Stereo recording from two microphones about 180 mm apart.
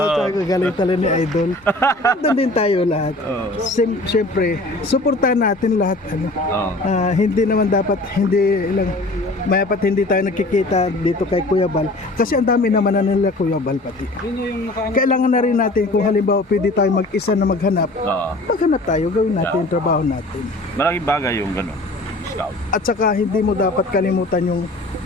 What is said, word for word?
Sabi ko, galing tala ni Idol. Doon din tayo lahat. Oh. Sim Siyempre, suportahan natin lahat. Ano. Oh. Uh, hindi naman dapat, hindi lang, mayapat hindi tayo nakikita dito kay Kuya Bal. Kasi ang dami naman na nila Kuya Bal pati. Kailangan na rin natin kung halimbawa pwede tayo mag-isa na maghanap. Oh. Maghanap tayo, gawin natin yeah. yung trabaho natin. Malaking bagay yung gano'n, scout. At saka hindi mo dapat kalimutan yung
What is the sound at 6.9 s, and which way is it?
Speech, 40° left (ahead or behind).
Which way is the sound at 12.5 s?
55° left (ahead or behind).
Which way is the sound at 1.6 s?
15° left (ahead or behind).